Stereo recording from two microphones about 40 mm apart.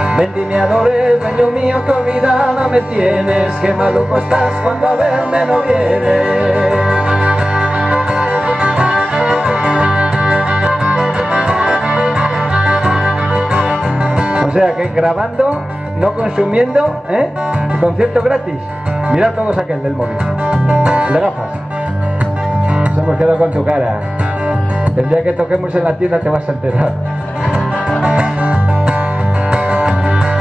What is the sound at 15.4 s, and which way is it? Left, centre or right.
Speech, right.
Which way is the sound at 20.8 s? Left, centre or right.
Right.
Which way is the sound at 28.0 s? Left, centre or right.
Right.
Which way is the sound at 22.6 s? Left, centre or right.
Right.